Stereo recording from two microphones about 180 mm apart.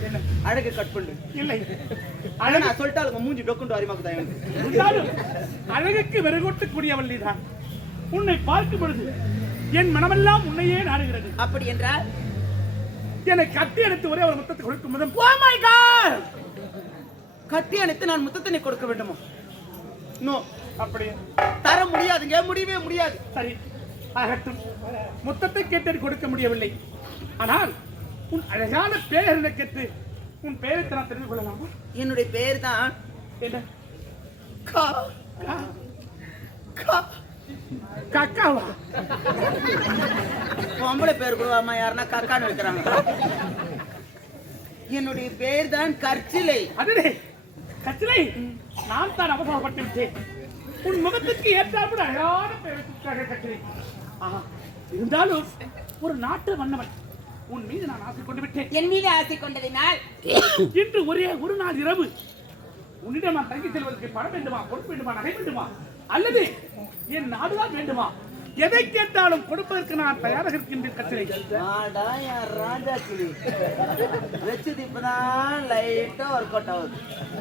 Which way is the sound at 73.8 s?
50° left (ahead or behind).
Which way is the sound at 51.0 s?
15° right (ahead or behind).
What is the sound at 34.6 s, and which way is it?
A woman's voice, 10° left (ahead or behind).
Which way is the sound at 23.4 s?
15° right (ahead or behind).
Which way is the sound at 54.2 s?
20° right (ahead or behind).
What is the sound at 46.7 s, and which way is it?
Speech, 15° right (ahead or behind).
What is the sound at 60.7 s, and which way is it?
A woman's voice, 10° right (ahead or behind).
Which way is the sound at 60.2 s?
25° right (ahead or behind).